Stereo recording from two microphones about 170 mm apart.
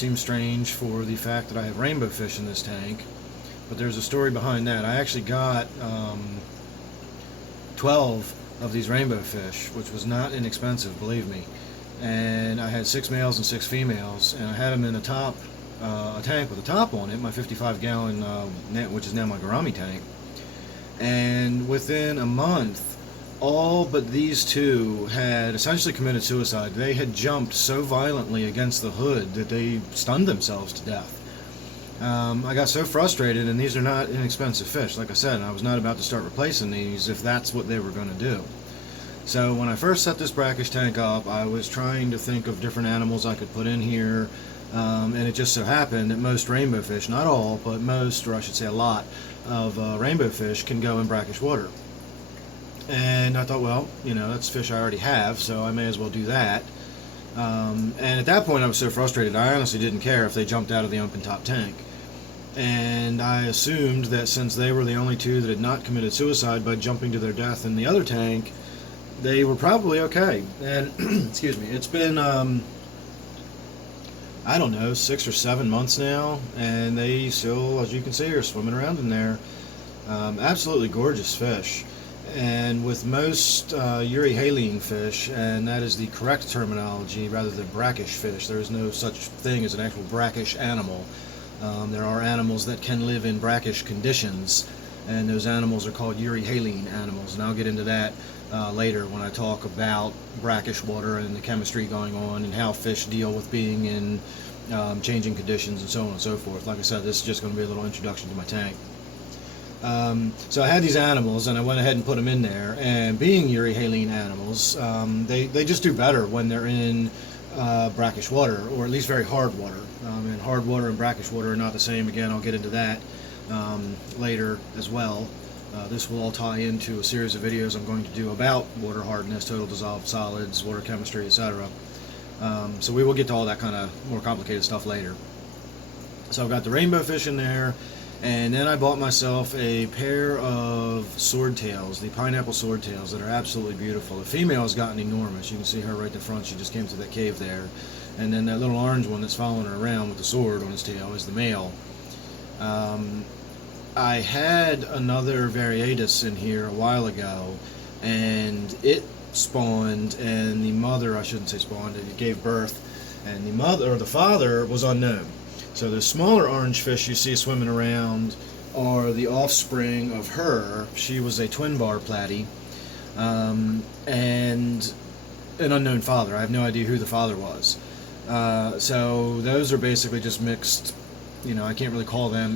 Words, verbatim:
Seems strange for the fact that I have rainbow fish in this tank, but there's a story behind that. I actually got um, twelve of these rainbow fish, which was not inexpensive, believe me, and I had six males and six females, and I had them in a top uh, a tank with a top on it, my fifty-five gallon, uh, which is now my gourami tank, and within a month all but these two had essentially committed suicide. They had jumped so violently against the hood that they stunned themselves to death. Um, I got so frustrated, and these are not inexpensive fish. Like I said, I was not about to start replacing these if that's what they were going to do. So when I first set this brackish tank up, I was trying to think of different animals I could put in here, um, and it just so happened that most rainbow fish, not all, but most, or I should say a lot, of uh, rainbow fish can go in brackish water. And I thought, well, you know, that's fish I already have, so I may as well do that. Um, and at that point I was so frustrated, I honestly didn't care if they jumped out of the open top tank. And I assumed that since they were the only two that had not committed suicide by jumping to their death in the other tank, they were probably okay. And, excuse me, it's been, um, I don't know, six or seven months now, and they still, as you can see, are swimming around in there. Um, absolutely gorgeous fish. And with most uh, euryhaline fish, and that is the correct terminology rather than brackish fish, there is no such thing as an actual brackish animal. Um, there are animals that can live in brackish conditions, and those animals are called euryhaline animals, and I'll get into that uh, later when I talk about brackish water and the chemistry going on and how fish deal with being in um, changing conditions and so on and so forth. Like I said, this is just going to be a little introduction to my tank. Um, so I had these animals, and I went ahead and put them in there, and being euryhaline animals, um, they, they just do better when they're in uh, brackish water, or at least very hard water. Um, and hard water and brackish water are not the same. Again, I'll get into that um, later as well. Uh, this will all tie into a series of videos I'm going to do about water hardness, total dissolved solids, water chemistry, et cetera. Um, so we will get to all that kind of more complicated stuff later. So I've got the rainbow fish in there. And then I bought myself a pair of swordtails, the pineapple swordtails, that are absolutely beautiful. The female has gotten enormous. You can see her right in the front. She just came through that cave there. And then that little orange one that's following her around with the sword on his tail is the male. Um, I had another Variatus in here a while ago, and it spawned, and the mother, I shouldn't say spawned, it gave birth, and the mother, or the father, was unknown. So the smaller orange fish you see swimming around are the offspring of her. She was a twin bar platy, um, and an unknown father. I have no idea who the father was. Uh, so those are basically just mixed, you know, I can't really call them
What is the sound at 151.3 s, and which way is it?
Speech, 35° left (ahead or behind).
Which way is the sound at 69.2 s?
35° left (ahead or behind).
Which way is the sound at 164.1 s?
60° left (ahead or behind).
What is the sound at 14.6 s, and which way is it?
Speech, 35° left (ahead or behind).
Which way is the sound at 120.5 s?
35° left (ahead or behind).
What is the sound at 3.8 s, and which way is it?
Speech, 30° left (ahead or behind).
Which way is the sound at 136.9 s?
35° left (ahead or behind).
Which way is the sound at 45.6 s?
35° left (ahead or behind).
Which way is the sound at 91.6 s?
40° left (ahead or behind).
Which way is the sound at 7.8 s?
30° left (ahead or behind).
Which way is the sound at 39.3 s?
30° left (ahead or behind).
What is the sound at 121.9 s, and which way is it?
Speech, 20° left (ahead or behind).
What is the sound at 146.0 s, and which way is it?
Speech, 35° left (ahead or behind).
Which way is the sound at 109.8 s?
45° left (ahead or behind).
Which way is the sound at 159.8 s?
40° left (ahead or behind).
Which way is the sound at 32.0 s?
35° left (ahead or behind).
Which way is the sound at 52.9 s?
40° left (ahead or behind).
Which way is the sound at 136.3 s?
35° left (ahead or behind).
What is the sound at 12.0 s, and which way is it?
Speech, 30° left (ahead or behind).